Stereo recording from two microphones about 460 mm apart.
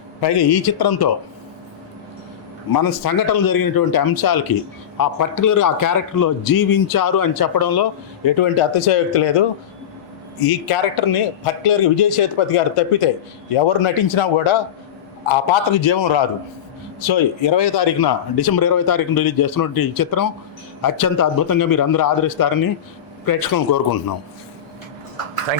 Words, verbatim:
పైగా ఈ చిత్రంతో మన సంఘటనలు జరిగినటువంటి అంశాలకి ఆ పర్టికులర్ ఆ క్యారెక్టర్లో జీవించారు అని చెప్పడంలో ఎటువంటి అతిశయోక్తి లేదు. ఈ క్యారెక్టర్ని పర్టికులర్గా విజయ్ సేతుపతి గారు తప్పితే ఎవరు నటించినా కూడా ఆ పాత్రకి జీవం రాదు. సో ఇరవై తారీఖున డిసెంబర్ ఇరవై తారీఖున రిలీజ్ చేస్తున్నటువంటి ఈ చిత్రం అత్యంత అద్భుతంగా మీరు అందరూ ఆదరిస్తారని ప్రేక్షకులను కోరుకుంటున్నాం. థ్యాంక్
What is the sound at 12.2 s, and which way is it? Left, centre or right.
Speech, left.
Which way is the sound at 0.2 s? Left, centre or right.
Left.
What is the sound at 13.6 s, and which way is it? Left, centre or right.
Speech, left.